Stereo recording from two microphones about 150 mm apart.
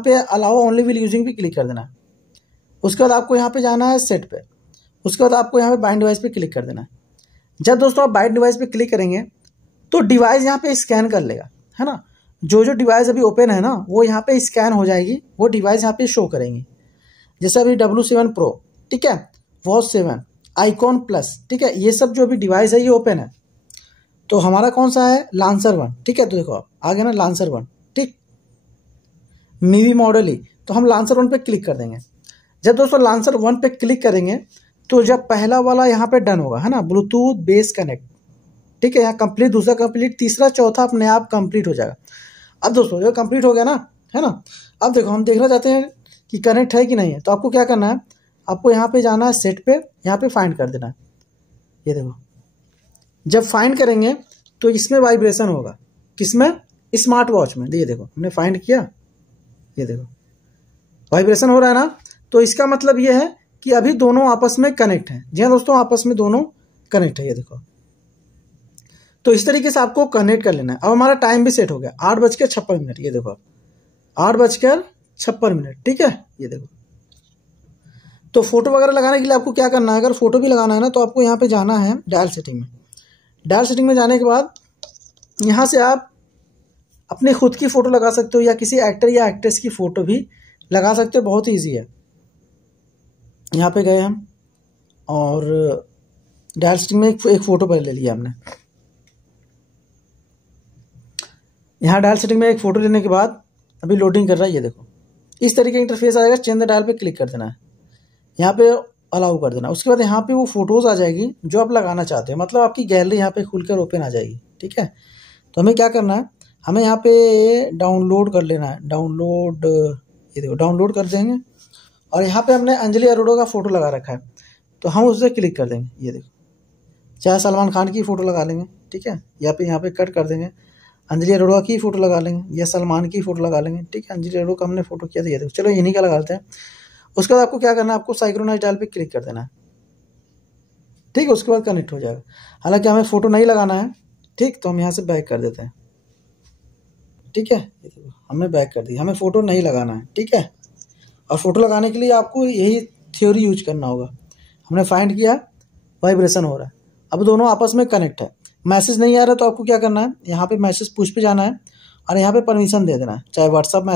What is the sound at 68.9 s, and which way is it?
Speech, 25° left (ahead or behind).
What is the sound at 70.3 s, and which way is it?
Speech, 25° left (ahead or behind).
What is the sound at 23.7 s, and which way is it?
Speech, 40° left (ahead or behind).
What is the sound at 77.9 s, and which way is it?
Speech, 30° left (ahead or behind).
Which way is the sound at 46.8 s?
25° left (ahead or behind).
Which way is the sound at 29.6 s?
35° left (ahead or behind).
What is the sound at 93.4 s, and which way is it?
Clicking, 35° left (ahead or behind).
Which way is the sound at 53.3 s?
30° left (ahead or behind).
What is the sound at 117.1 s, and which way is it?
Speech, 35° left (ahead or behind).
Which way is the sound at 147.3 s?
45° left (ahead or behind).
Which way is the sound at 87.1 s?
20° left (ahead or behind).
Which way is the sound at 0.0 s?
30° left (ahead or behind).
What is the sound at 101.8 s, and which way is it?
Speech, 20° left (ahead or behind).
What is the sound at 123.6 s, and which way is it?
A man's voice, 15° left (ahead or behind).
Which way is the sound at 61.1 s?
20° left (ahead or behind).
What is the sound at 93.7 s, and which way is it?
Speech, 35° left (ahead or behind).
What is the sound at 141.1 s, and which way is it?
A man's voice, 25° left (ahead or behind).